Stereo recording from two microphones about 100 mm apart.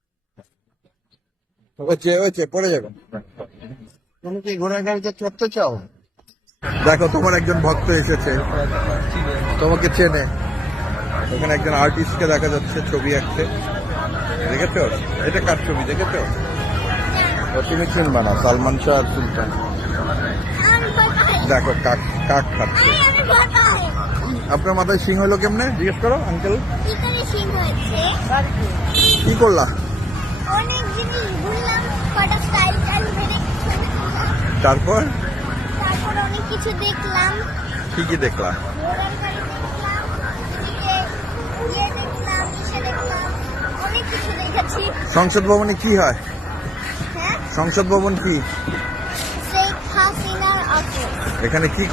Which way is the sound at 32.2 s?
35° right (ahead or behind).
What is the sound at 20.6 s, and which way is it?
Vehicle, 50° left (ahead or behind).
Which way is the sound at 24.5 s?
40° right (ahead or behind).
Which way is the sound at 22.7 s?
70° left (ahead or behind).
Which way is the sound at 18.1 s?
50° right (ahead or behind).